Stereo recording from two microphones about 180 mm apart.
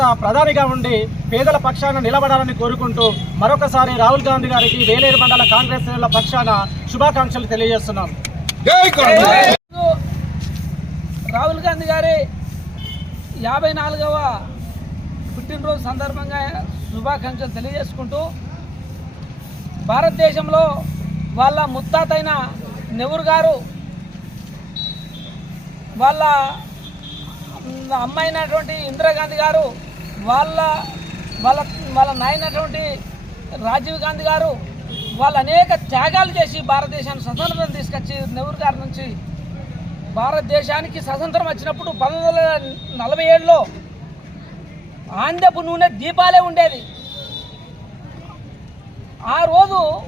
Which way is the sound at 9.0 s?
10° left (ahead or behind).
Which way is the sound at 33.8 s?
35° right (ahead or behind).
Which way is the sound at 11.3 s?
5° right (ahead or behind).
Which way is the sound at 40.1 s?
Centre (ahead or behind).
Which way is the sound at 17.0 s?
Centre (ahead or behind).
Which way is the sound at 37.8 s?
25° right (ahead or behind).